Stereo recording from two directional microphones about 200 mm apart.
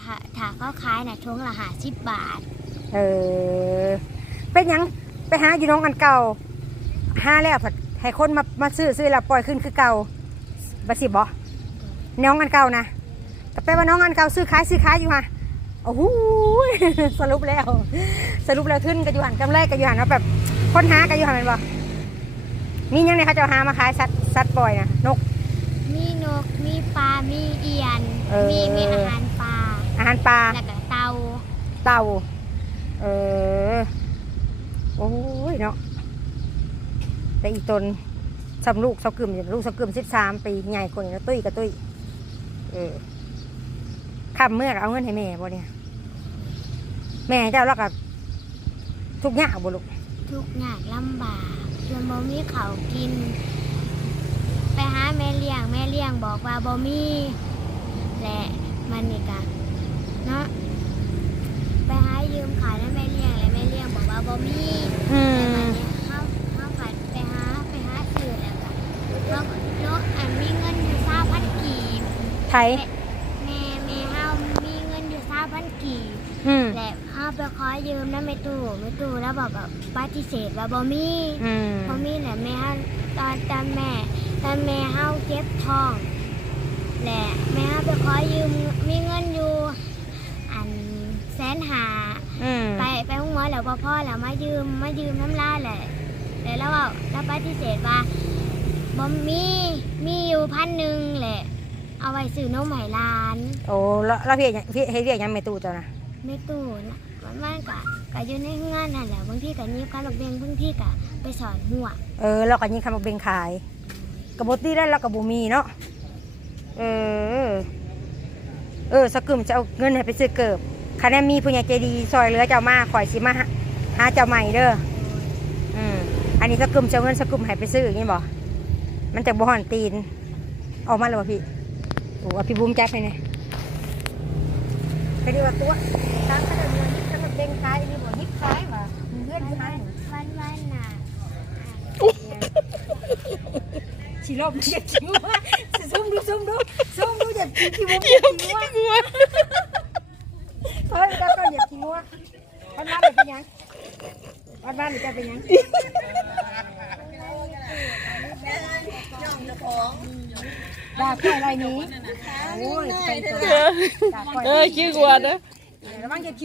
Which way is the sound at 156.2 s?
55° right (ahead or behind).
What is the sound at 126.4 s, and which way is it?
Speech, 5° right (ahead or behind).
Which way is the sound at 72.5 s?
10° right (ahead or behind).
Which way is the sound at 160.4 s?
Centre (ahead or behind).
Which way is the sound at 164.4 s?
30° right (ahead or behind).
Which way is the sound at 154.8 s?
10° left (ahead or behind).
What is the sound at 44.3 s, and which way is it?
Speech, 10° right (ahead or behind).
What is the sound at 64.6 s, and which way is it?
Speech, centre (ahead or behind).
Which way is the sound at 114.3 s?
10° left (ahead or behind).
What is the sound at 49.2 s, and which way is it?
Speech, 10° right (ahead or behind).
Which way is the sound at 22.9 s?
10° right (ahead or behind).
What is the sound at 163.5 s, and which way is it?
Speech, 10° right (ahead or behind).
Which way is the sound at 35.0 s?
Centre (ahead or behind).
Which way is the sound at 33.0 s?
5° right (ahead or behind).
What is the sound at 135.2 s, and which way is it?
Speech, 50° right (ahead or behind).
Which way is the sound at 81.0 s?
35° right (ahead or behind).